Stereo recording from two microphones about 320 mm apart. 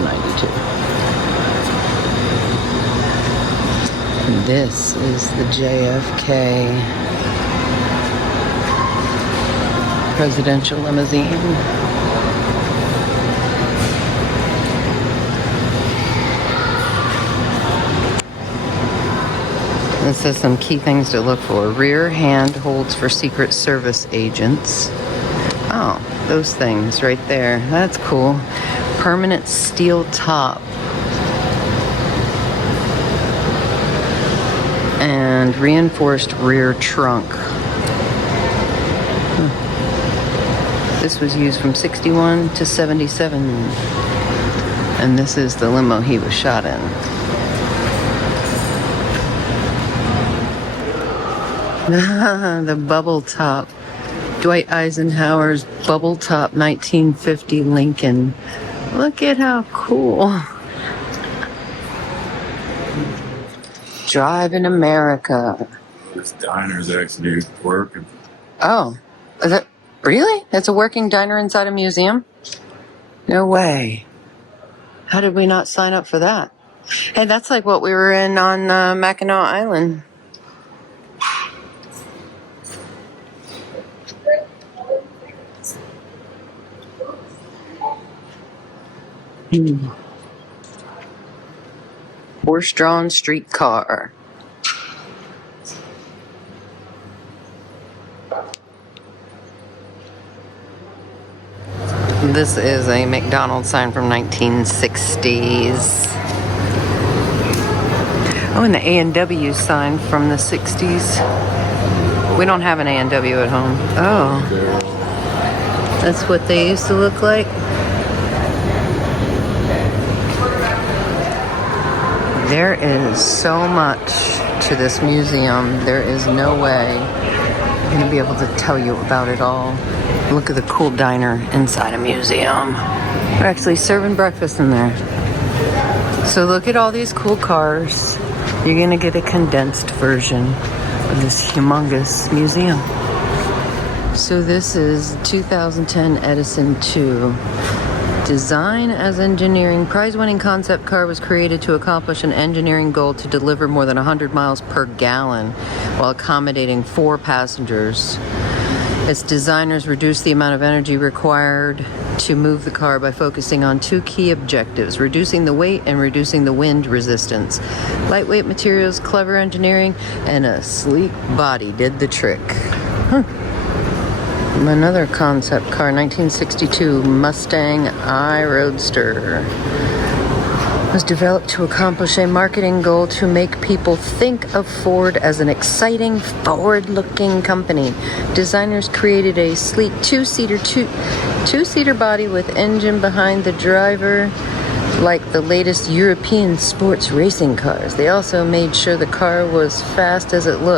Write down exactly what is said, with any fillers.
ninety-two. This is the J F K presidential limousine. It says some key things to look for. Rear hand holds for Secret Service agents. Oh, those things right there. That's cool. Permanent steel top. And reinforced rear trunk. Huh. This was used from sixty-one to seventy-seven. And this is the limo he was shot in. The bubble top. Dwight Eisenhower's bubble top nineteen fifty Lincoln. Look at how cool. Drive in America. This diner's actually working. Oh, is that really? It's a working diner inside a museum? No way. How did we not sign up for that? Hey, that's like what we were in on uh, Mackinac Island. Hmm. Horse-drawn streetcar. This is a McDonald's sign from nineteen sixties. Oh, and the A and W sign from the sixties. We don't have an A and W at home. Oh. That's what they used to look like? There is so much to this museum. There is no way I'm going to be able to tell you about it all. Look at the cool diner inside a museum. They're actually serving breakfast in there. So look at all these cool cars. You're going to get a condensed version of this humongous museum. So this is two thousand ten Edison two. Design as engineering. Prize-winning concept car was created to accomplish an engineering goal to deliver more than one hundred miles per gallon while accommodating four passengers. Its designers reduced the amount of energy required to move the car by focusing on two key objectives: reducing the weight and reducing the wind resistance. Lightweight materials, clever engineering, and a sleek body did the trick. Huh. Another concept car, nineteen sixty-two Mustang I Roadster, was developed to accomplish a marketing goal to make people think of Ford as an exciting, forward-looking company. Designers created a sleek two-seater two, two-seater body with engine behind the driver, like the latest European sports racing cars. They also made sure the car was fast as it looked.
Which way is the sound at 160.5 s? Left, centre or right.
Left.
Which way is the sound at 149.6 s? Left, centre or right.
Left.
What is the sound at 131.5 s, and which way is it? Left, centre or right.
Speech, centre.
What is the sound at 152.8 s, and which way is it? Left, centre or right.
Speech, centre.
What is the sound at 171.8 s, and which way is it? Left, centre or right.
Speech, centre.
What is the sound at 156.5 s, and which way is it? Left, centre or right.
Speech, centre.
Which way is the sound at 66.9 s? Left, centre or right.
Centre.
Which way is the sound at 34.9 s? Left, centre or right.
Centre.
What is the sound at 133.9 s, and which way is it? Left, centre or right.
A woman's voice, centre.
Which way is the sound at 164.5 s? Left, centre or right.
Left.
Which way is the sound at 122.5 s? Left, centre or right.
Centre.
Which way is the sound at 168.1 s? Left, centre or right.
Left.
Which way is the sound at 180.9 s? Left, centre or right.
Centre.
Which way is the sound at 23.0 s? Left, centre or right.
Centre.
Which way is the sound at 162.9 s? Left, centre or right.
Left.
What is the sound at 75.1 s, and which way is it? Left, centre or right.
A woman's voice, left.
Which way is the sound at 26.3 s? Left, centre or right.
Centre.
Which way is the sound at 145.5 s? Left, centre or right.
Left.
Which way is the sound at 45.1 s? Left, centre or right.
Centre.